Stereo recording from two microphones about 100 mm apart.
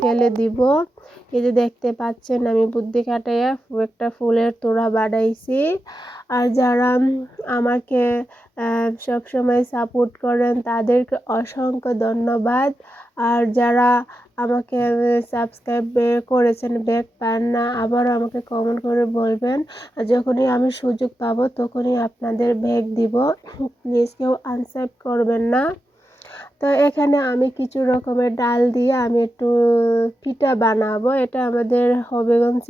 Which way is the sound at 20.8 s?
40° left (ahead or behind).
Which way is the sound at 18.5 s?
50° left (ahead or behind).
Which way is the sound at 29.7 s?
25° left (ahead or behind).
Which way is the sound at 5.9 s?
45° left (ahead or behind).